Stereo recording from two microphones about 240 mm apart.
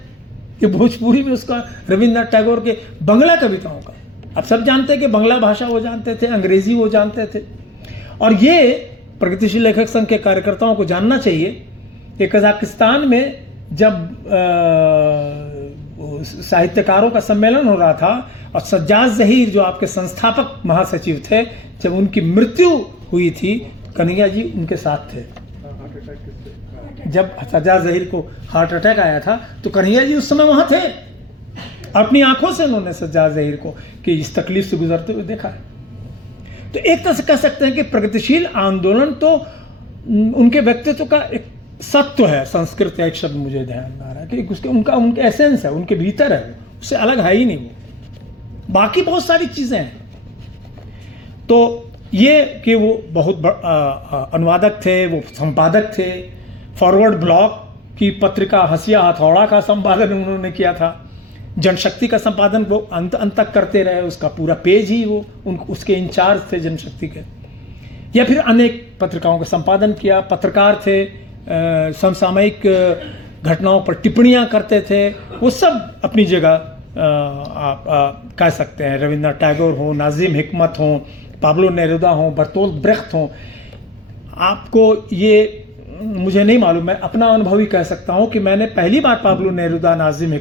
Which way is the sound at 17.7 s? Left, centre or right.
Left.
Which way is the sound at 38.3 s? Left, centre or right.
Left.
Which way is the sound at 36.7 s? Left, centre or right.
Left.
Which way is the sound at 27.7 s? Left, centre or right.
Left.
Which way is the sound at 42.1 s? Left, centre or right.
Left.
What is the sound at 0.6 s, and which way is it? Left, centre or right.
A man's voice, left.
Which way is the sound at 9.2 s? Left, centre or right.
Left.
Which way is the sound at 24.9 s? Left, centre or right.
Left.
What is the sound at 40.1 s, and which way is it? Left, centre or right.
A man's voice, left.